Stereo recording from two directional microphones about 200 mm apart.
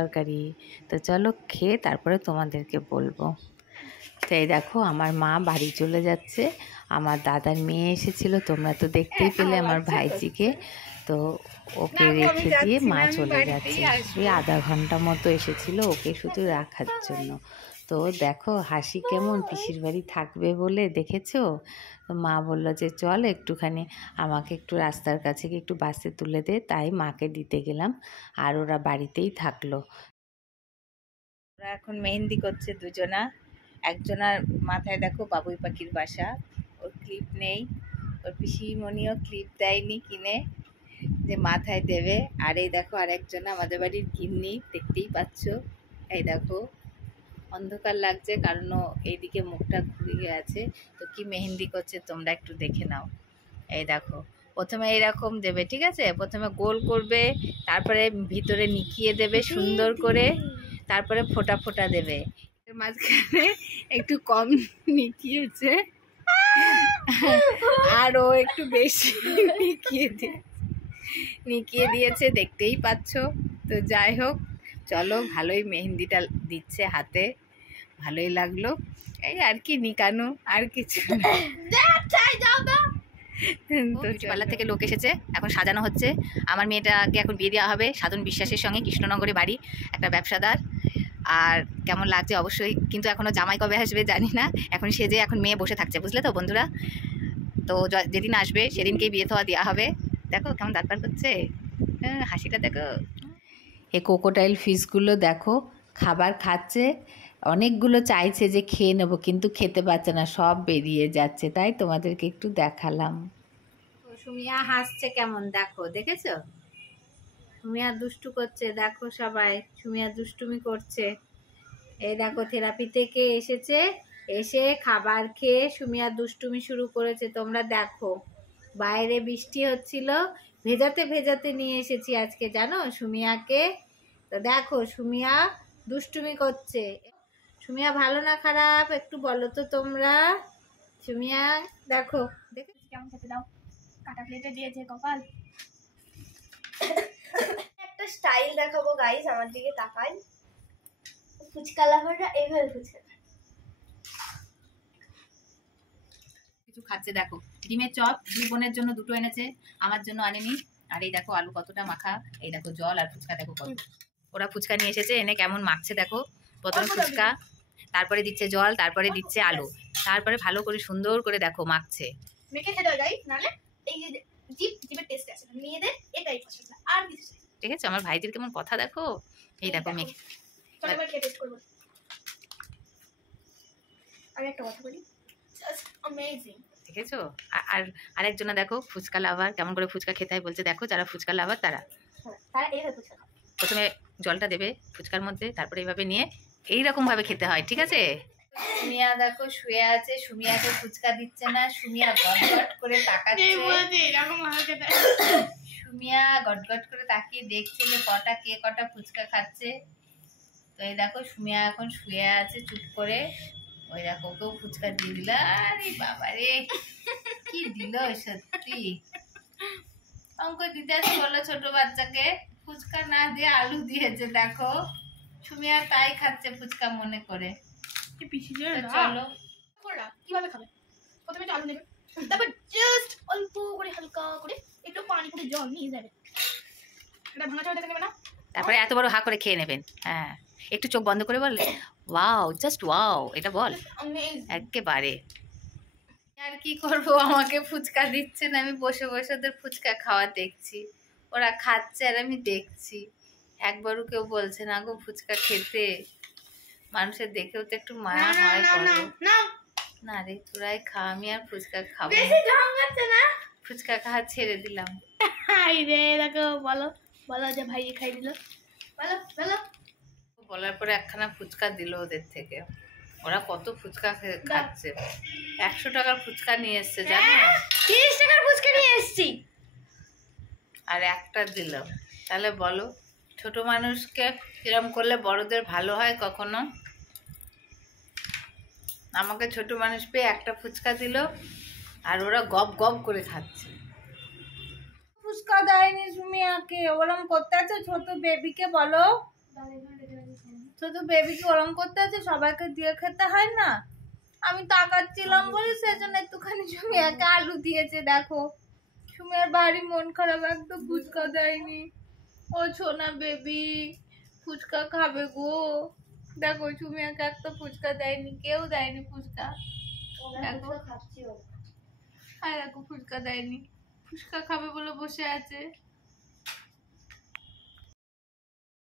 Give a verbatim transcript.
তরকারি। তো চলো খেয়ে তারপরে তোমাদেরকে বলবো। তাই দেখো আমার মা বাড়ি চলে যাচ্ছে। আমার দাদার মেয়ে এসেছিল, তোমরা তো দেখতেই পেলে আমার ভাইজিকে। তো ওকে রেখে দিয়ে মা চলে যাচ্ছে। ওই আধা ঘন্টা মতো এসেছিল ওকে শুধু রাখার জন্য। তো দেখো হাসি কেমন পিসির বাড়ি থাকবে বলে, দেখেছো? তো মা বললো যে চল একটুখানি আমাকে একটু রাস্তার কাছে গিয়ে একটু বাসে তুলে দে, তাই মাকে দিতে গেলাম। আর ওরা বাড়িতেই থাকলো। ওরা এখন মেহেন্দি করছে দুজনা। একজনার মাথায় দেখো বাবুই পাখির বাসা, ওর ক্লিপ নেই। ওর পিসিমণিও ক্লিপ দেয়নি কিনে যে মাথায় দেবে। আর এই দেখো আরেকজন আমাদের বাড়ির গিন্নি, দেখতেই পাচ্ছ। এই দেখো অন্ধকার লাগছে কারণ এইদিকে মুখটা ঘুরিয়ে আছে। তো কি মেহেন্দি করছে তোমরা একটু দেখে নাও। এই দেখো প্রথমে এরকম দেবে, ঠিক আছে? প্রথমে গোল করবে, তারপরে ভিতরে নিকিয়ে দেবে সুন্দর করে, তারপরে ফোঁটা ফোঁটা দেবে। মাঝখানে একটু কম নিকিয়েছে আর ও একটু বেশি নিকিয়ে দিয়ে নিকিয়ে দিয়েছে, দেখতেই পাচ্ছ। তো যাই হোক চলো, ভালোই মেহেন্দিটা দিচ্ছে হাতে, ভালোই লাগলো। এই আর কি নিকানো, আর কিছু। পার্লার থেকে লোক এসেছে, এখন সাজানো হচ্ছে। আমার মেয়েটাকে এখন বিয়ে দেওয়া হবে সাধন বিশ্বাসের সঙ্গে, কৃষ্ণনগরে বাড়ি, একটা ব্যবসাদার। আর কেমন লাগছে অবশ্যই, কিন্তু এখনো জামাই কবে আসবে জানি না। এখন সেজে এখন মেয়ে বসে থাকছে, বুঝলে তো বন্ধুরা? তো যেদিন আসবে সেদিনকেই বিয়ে থাওয়া দেওয়া হবে। দেখো কেমন দাঁত পার করছে, হাসিটা দেখো। এই কোকোটাইল ফিশগুলো দেখো খাবার খাচ্ছে, অনেকগুলো চাইছে যে খেয়ে নেবো, কিন্তু খেতে পারছে না, সব বেরিয়ে যাচ্ছে। তাই তোমাদেরকে একটু দেখালাম। সুমিয়া হাসছে কেমন দেখো, দেখেছো? সুমিয়া দুষ্টু করছে, দেখো সবাই সুমিয়া দুষ্টুমি করছে। এই দেখো থেরাপি থেকে এসেছে, এসে খাবার খেয়ে সুমিয়া দুষ্টুমি শুরু করেছে। তোমরা দেখো বাইরে বৃষ্টি হচ্ছিল, ভেজাতে ভেজাতে নিয়ে এসেছি আজকে, জানো সুমিয়াকে। তো দেখো সুমিয়া দুষ্টুমি করছে। সুমিয়া ভালো না খারাপ একটু বলো তো তোমরা? সুমিয়া দেখো, দেখো কেমন খেতে দাও। কাটা প্লেটে দিয়েছে কপাল। একটা স্টাইল দেখাবো গাইস, আমার দিকে তাকান। ফুচকা লাভাররা এইভাবে ফুচকা কিছু খাচ্ছে। দেখো ডিমের চপ, দুই বোনের জন্য দুটো এনেছে, আমার জন্য আনেনি। আর এই দেখো আলু কতটা মাখা, এই দেখো জল আর ফুচকা দেখো কত। ওরা ফুচকা নিয়ে এসেছে, এনে কেমন মাখছে দেখো। প্রথমে ফুচকা, তারপরে দিচ্ছে জল, তারপরে দিচ্ছে আলু, তারপরে ভালো করে সুন্দর করে দেখো মাখছে। মেখে খেতে হয় নালে এই যে জিপ জিপের টেস্ট আছে, নিয়ে দে এটাই পছন্দ আর কিছু। ঠিক আছে, আমার ভাইদের কেমন কথা দেখো। এই দেখো মেখে, চলো এবার খেয়ে টেস্ট করব। আমি একটা কথা বলি, জাস্ট অ্যামেজিং। দেখেছো? আর আরেকজনা দেখো ফুচকা লাভার, কেমন করে ফুচকা খেতে হয় বলছে। দেখো যারা ফুচকা লাভার তারা তারা এইভাবে ফুচকা খায়। প্রথমে জলটা দেবে ফুচকার মধ্যে, তারপরে এইভাবে নিয়ে এইরকমভাবে খেতে হয়, ঠিক আছে? সুমিয়া দেখো শুয়ে আছে, সুমিয়াকে ফুচকা দিচ্ছে না, সুমিয়া গটগট করে তাকাচ্ছে। সুমিয়া গটগট করে তাকিয়ে দেখছে যে কটা কে কটা ফুচকা খাচ্ছে। তো এই দেখো সুমিয়া এখন শুয়ে আছে চুপ করে। ওই দেখো ওকেও ফুচকা দিয়ে দিল। আরে বাবা রে কি দিল সত্যি। অঙ্ক দিতে আছে বললো ছোট বাচ্চাকে, ফুচকা না দিয়ে আলু দিয়েছে। দেখো সুমিয়া তাই খাচ্ছে ফুচকা মনে করে। চলো কিভাবে খাবে, প্রথমে আলু নেবে, তারপর জাস্ট অল্প করে হালকা করে একটু পানি করে জল নিয়ে যাবে, এটা ভাঙা চাল দেখে নেবে না, তারপরে এত বড় হা করে খেয়ে নেবেন। হ্যাঁ একটু চোখ বন্ধ করে বললে ওয়াও, জাস্ট ওয়াও, এটা বল একেবারে। আর কি করবো, আমাকে ফুচকা দিচ্ছে না, আমি বসে বসে ওদের ফুচকা খাওয়া দেখছি, ওরা খাচ্ছে আর আমি দেখছি। একবারও কেউ বলছে না গো ফুচকা খেতে, মানুষের দেখেও তো একটু মায়া হয়। না রে তোরাই খা, আমি আর ফুচকা খাবো না, ফুচকা খাওয়া ছেড়ে দিলাম। দেখো বলো বলো যে ভাই খাই দিল, বলো বলো। বলার পরে একখানা ফুচকা দিল ওদের থেকে। ওরা কত ফুচকা খাচ্ছে, একশো টাকার ফুচকা নিয়ে এসছে জানো, তিরিশ টাকার ফুচকা নিয়ে এসছি আর একটা দিল। তাহলে বলো ছোট মানুষকে এরকম করলে বড়দের ভালো হয় কখনো? আমাকে ছোট মানুষ পেয়ে একটা ফুচকা দিল আর ওরা গপ গপ করে খাচ্ছে। ফুচকা দেয়নি সুমিয়াকে, ওরম করতে আছে ছোট বেবিকে, বলো ছোট বেবিকে ওরম করতে আছে, সবাইকে দিয়ে খেতে হয় না। আমি তাকাচ্ছিলাম বলে সেজন্য একটুখানি সুমিয়াকে আলু দিয়েছে। দেখো সুমিয়ার বাড়ি মন খারাপ, একদম ফুচকা দেয়নি। ও ছোনা বেবি ফুচকা খাবে গো। দেখো সুমিয়াকে একটা ফুচকা দেয়নি, কেউ দেয়নি ফুচকা। দেখো হ্যাঁ দেখো ফুচকা দেয়নি, ফুচকা খাবে বলে বসে আছে।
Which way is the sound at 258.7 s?
50° right (ahead or behind).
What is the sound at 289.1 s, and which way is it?
Speech, centre (ahead or behind).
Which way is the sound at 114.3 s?
15° left (ahead or behind).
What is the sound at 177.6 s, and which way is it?
Speech, 5° left (ahead or behind).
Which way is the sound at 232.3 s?
25° right (ahead or behind).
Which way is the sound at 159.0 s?
25° left (ahead or behind).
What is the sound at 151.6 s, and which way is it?
A woman's voice, 15° right (ahead or behind).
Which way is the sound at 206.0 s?
35° left (ahead or behind).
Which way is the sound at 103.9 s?
45° left (ahead or behind).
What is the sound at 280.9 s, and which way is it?
Speech, 5° left (ahead or behind).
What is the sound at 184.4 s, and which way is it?
A woman's voice, 50° right (ahead or behind).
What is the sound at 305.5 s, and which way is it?
A woman's voice, 25° right (ahead or behind).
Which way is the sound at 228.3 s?
20° right (ahead or behind).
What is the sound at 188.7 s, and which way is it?
Speech, 20° right (ahead or behind).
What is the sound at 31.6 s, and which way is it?
A woman's voice, 5° left (ahead or behind).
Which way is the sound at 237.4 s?
25° right (ahead or behind).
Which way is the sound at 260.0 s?
5° left (ahead or behind).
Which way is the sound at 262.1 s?
55° right (ahead or behind).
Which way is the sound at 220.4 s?
35° left (ahead or behind).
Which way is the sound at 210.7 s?
40° left (ahead or behind).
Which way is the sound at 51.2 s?
5° left (ahead or behind).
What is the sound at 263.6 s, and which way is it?
Speech, 5° left (ahead or behind).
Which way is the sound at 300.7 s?
20° right (ahead or behind).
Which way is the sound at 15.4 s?
40° left (ahead or behind).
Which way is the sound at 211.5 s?
35° left (ahead or behind).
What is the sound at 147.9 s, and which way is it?
A child's voice, 60° right (ahead or behind).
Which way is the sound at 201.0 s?
35° left (ahead or behind).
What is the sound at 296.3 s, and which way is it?
A woman's voice, 20° right (ahead or behind).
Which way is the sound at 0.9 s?
45° left (ahead or behind).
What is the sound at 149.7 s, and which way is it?
Speech, 60° right (ahead or behind).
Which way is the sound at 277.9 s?
30° right (ahead or behind).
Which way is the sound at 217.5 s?
35° left (ahead or behind).